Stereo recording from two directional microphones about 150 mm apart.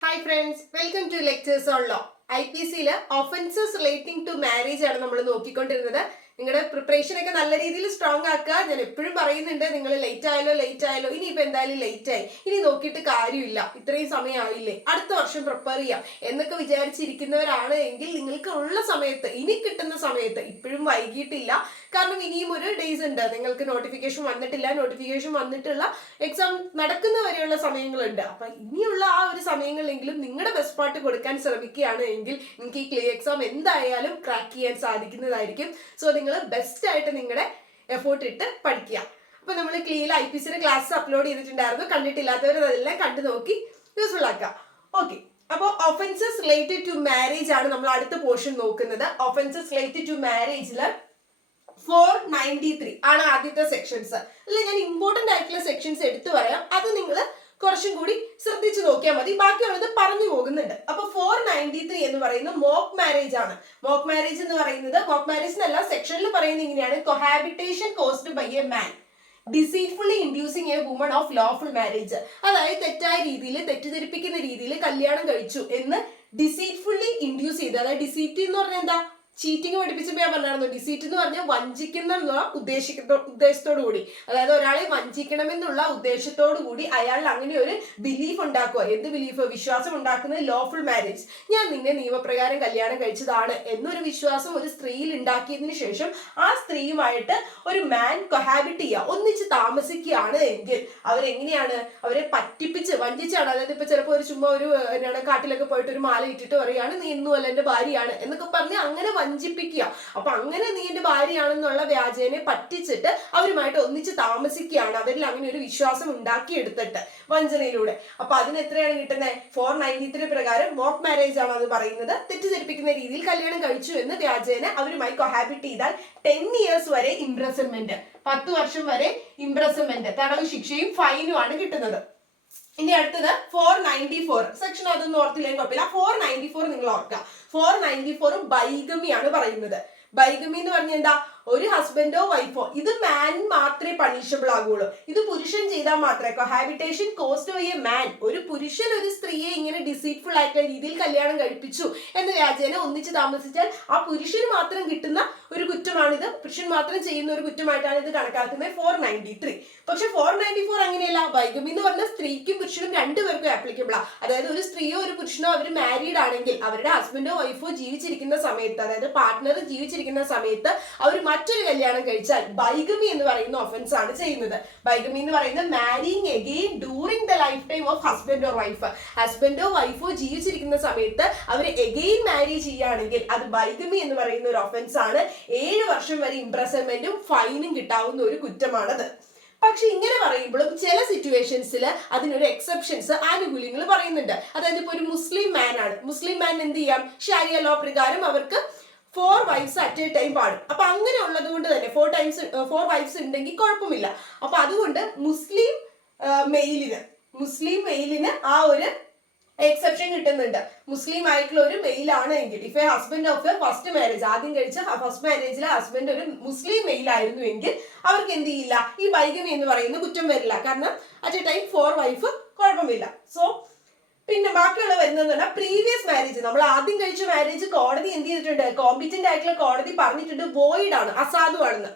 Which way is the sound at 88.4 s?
25° right (ahead or behind).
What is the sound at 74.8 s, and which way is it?
A woman's voice, 25° right (ahead or behind).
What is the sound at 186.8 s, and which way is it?
A woman's voice, 30° right (ahead or behind).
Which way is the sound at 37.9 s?
25° right (ahead or behind).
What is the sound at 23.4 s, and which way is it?
A woman's voice, 20° right (ahead or behind).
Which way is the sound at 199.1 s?
30° right (ahead or behind).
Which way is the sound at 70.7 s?
15° right (ahead or behind).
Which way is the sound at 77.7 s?
30° right (ahead or behind).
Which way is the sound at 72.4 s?
25° right (ahead or behind).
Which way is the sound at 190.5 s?
30° right (ahead or behind).